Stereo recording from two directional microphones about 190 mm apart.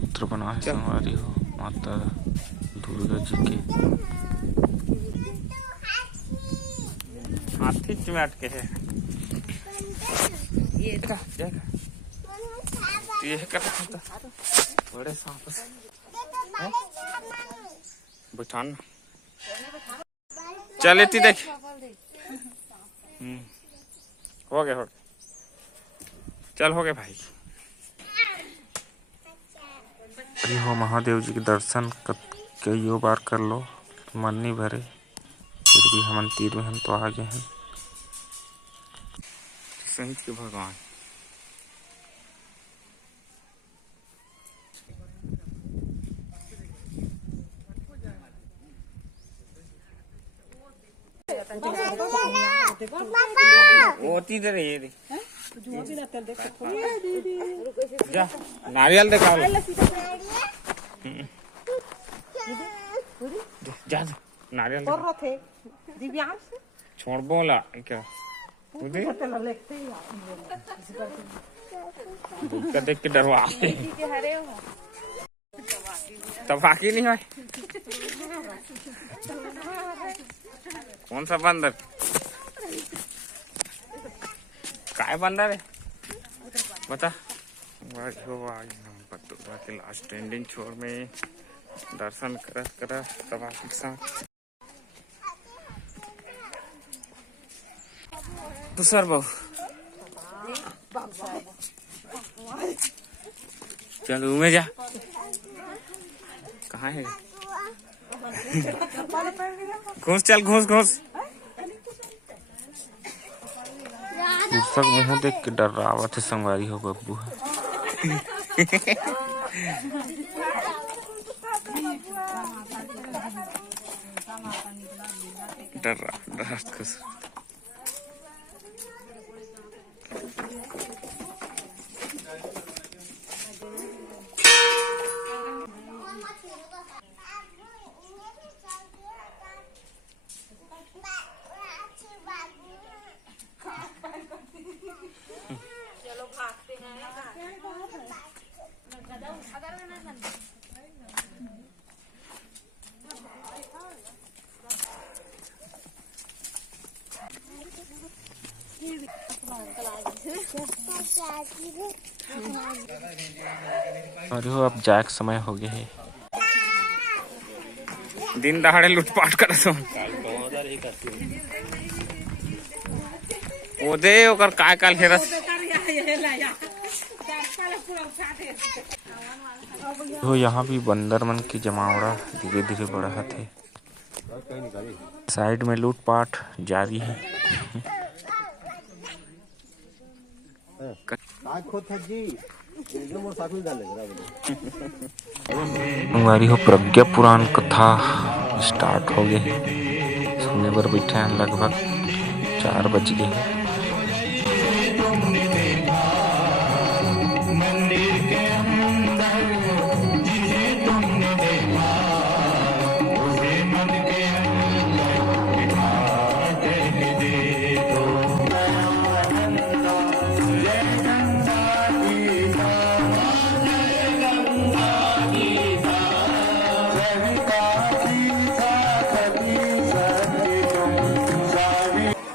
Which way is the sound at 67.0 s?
45° right (ahead or behind).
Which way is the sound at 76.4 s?
15° right (ahead or behind).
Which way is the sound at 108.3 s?
15° left (ahead or behind).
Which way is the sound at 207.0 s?
30° right (ahead or behind).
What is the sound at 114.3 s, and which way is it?
Children playing, 25° left (ahead or behind).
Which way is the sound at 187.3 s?
45° left (ahead or behind).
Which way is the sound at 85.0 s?
10° left (ahead or behind).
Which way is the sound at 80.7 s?
5° left (ahead or behind).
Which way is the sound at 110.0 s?
10° left (ahead or behind).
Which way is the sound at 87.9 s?
20° right (ahead or behind).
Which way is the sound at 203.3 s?
35° right (ahead or behind).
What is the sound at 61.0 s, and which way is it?
Speech, 45° right (ahead or behind).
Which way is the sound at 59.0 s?
55° right (ahead or behind).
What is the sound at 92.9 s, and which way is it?
Speech, 15° right (ahead or behind).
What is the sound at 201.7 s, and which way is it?
Music, 30° right (ahead or behind).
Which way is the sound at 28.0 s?
55° right (ahead or behind).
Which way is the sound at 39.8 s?
10° right (ahead or behind).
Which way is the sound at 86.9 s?
10° left (ahead or behind).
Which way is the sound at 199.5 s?
35° right (ahead or behind).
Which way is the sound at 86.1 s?
Centre (ahead or behind).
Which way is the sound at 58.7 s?
35° right (ahead or behind).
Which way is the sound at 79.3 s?
5° left (ahead or behind).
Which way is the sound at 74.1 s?
15° right (ahead or behind).